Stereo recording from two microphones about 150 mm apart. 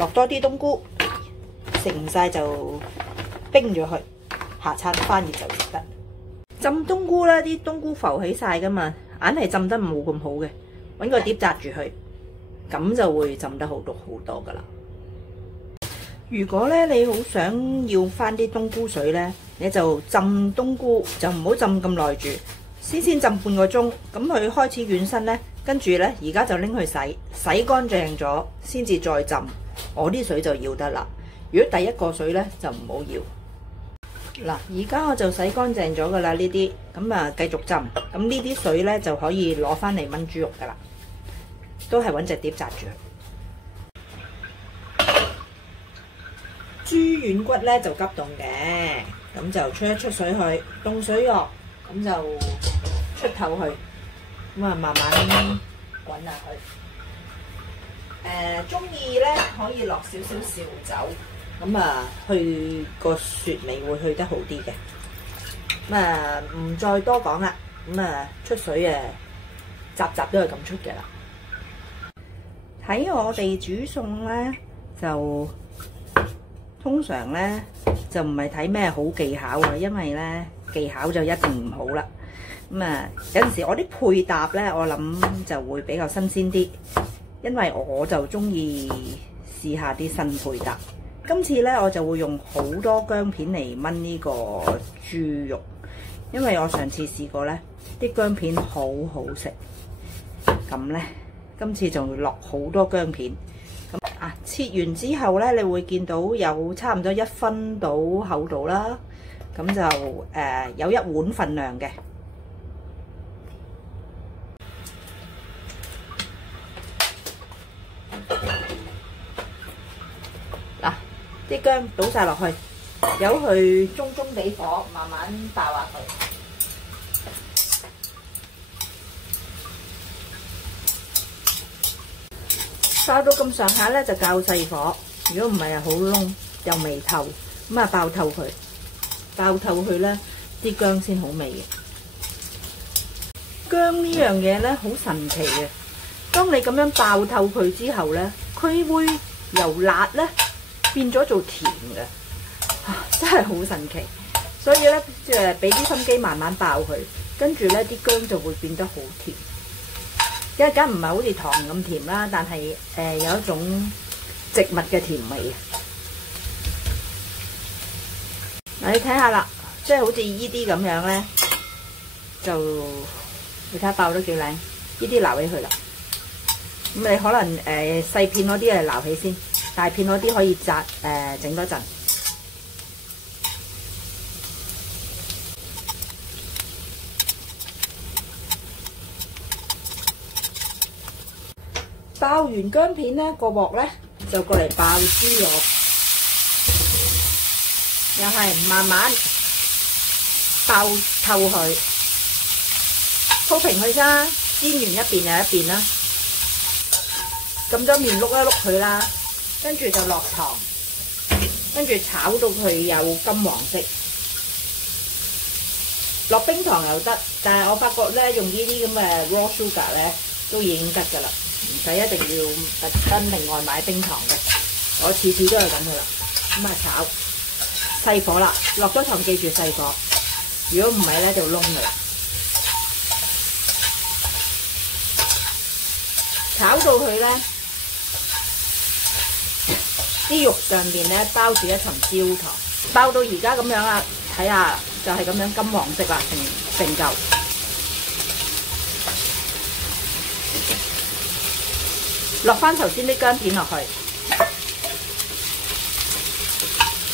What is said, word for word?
落多啲冬菇，食唔晒就冰咗佢，下餐翻熱就食得。浸冬菇咧，啲冬菇浮起晒噶嘛，硬係浸得冇咁好嘅，揾個碟紮住佢，咁就會浸得好多好多噶啦。如果咧你好想要翻啲冬菇水咧，你就浸冬菇就唔好浸咁耐住，先先浸半個鐘，咁佢開始軟身咧，跟住咧而家就拎去洗，洗乾淨咗先至再浸。我啲水就要得啦。如果第一個水咧就唔好要。嗱，而家我就洗乾淨咗噶啦呢啲，咁啊繼續浸。咁呢啲水咧就可以攞翻嚟燜豬肉噶啦，都係揾隻碟紮住。豬軟骨咧就急凍嘅，咁就出一出水去，凍水落，咁就出頭去，咁啊慢慢滾下去。誒，中意咧可以落少少紹酒，咁啊去個雪味會去得好啲嘅。咁啊唔再多講啦，咁啊出水誒集集都係咁出嘅啦。睇我哋煮餸咧就〜通常咧就唔係睇咩好技巧啊，因為咧技巧就一定唔好啦。咁啊有陣時我啲配搭咧，我諗就會比較新鮮啲，因為我就中意試下啲新配搭。今次咧我就會用好多薑片嚟燜呢個豬肉，因為我上次試過咧啲薑片好好食，咁咧今次就會落好多薑片。啊！切完之後咧，你會見到有差唔多一分到厚度啦，咁就誒、呃、有一碗份量嘅。嗱，啲薑倒晒落去，由佢中中地火慢慢爆下佢。爆到咁上下咧，就較細火。如果唔係啊，好燶又未透，咁啊爆透佢，爆透佢咧，啲薑先好味嘅。薑呢樣嘢咧，好神奇嘅。當你咁樣爆透佢之後咧，佢會由辣咧變咗做甜嘅，啊，真係好神奇。所以咧，即係俾啲心機慢慢爆佢，跟住咧啲薑就會變得好甜。一間唔係好似糖咁甜啦，但係誒、呃、有一種植物嘅甜味。嗱，你睇下啦，即係好似依啲咁樣咧，就你睇下爆得幾靚，依啲撈起佢啦。咁你可能誒、呃、細片嗰啲誒撈起先，大片嗰啲可以紮誒整多陣。爆完薑片咧，個鑊咧就過嚟爆豬肉，又係慢慢爆透佢，鋪平佢啦，煎完一邊又一邊啦，咁多面碌一碌佢啦，跟住就落糖，跟住炒到佢有金黃色，落冰糖又得，但係我發覺咧用呢啲咁嘅 raw sugar 咧都已經得㗎啦。唔使一定要特登另外買冰糖嘅，我次次都係咁嘅啦。咁啊炒細火啦，落咗糖記住細火，如果唔係咧就燶嘅啦。炒到佢咧，啲肉上面咧包住一層焦糖，爆到而家咁樣啦，睇下就係咁樣金黃色啦，成成嚿。落翻頭先啲薑片落去，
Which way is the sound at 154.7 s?
15° left (ahead or behind).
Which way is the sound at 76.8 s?
Centre (ahead or behind).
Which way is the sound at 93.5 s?
15° left (ahead or behind).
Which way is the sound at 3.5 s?
Centre (ahead or behind).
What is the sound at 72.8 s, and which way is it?
Speech, 10° left (ahead or behind).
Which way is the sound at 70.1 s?
5° left (ahead or behind).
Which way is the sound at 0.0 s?
Centre (ahead or behind).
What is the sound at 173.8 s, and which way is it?
A woman's voice, centre (ahead or behind).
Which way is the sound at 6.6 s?
Centre (ahead or behind).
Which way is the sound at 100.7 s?
10° left (ahead or behind).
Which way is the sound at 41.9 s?
Centre (ahead or behind).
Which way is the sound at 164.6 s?
10° left (ahead or behind).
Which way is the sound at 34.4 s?
Centre (ahead or behind).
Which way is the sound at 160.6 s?
15° left (ahead or behind).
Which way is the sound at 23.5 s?
Centre (ahead or behind).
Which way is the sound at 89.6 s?
10° left (ahead or behind).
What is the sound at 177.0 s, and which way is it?
Stir, 15° left (ahead or behind).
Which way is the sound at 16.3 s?
5° left (ahead or behind).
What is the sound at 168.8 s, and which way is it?
A woman's voice, centre (ahead or behind).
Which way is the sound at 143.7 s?
5° left (ahead or behind).